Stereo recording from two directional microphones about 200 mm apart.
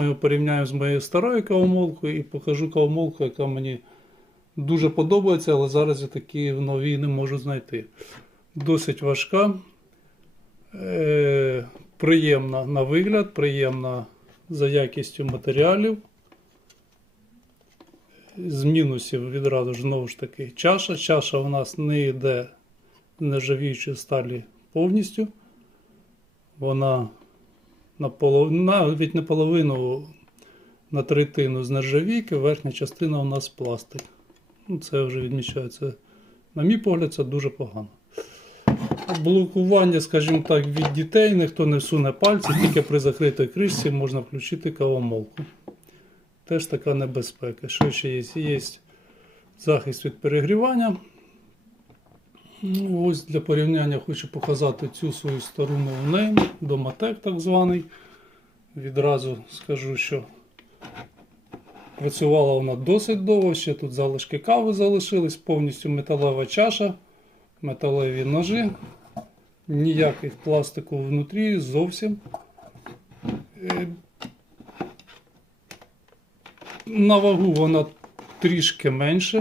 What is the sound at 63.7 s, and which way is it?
Speech, 50° right (ahead or behind).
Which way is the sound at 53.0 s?
40° right (ahead or behind).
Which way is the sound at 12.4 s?
40° right (ahead or behind).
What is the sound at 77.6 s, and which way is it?
Speech, 40° right (ahead or behind).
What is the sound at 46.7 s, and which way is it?
Speech, 35° right (ahead or behind).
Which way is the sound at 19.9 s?
35° right (ahead or behind).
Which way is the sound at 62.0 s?
35° right (ahead or behind).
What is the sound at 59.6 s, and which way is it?
Speech, 30° right (ahead or behind).